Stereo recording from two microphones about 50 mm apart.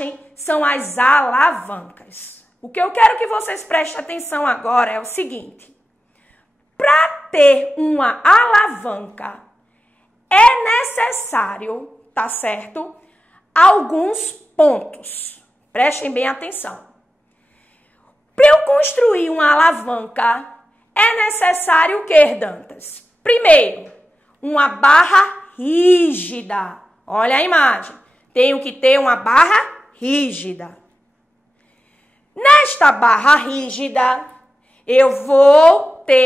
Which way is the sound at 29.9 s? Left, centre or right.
Left.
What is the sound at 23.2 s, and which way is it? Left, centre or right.
A woman's voice, left.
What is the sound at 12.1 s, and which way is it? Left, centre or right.
A woman's voice, left.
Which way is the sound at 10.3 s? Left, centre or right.
Left.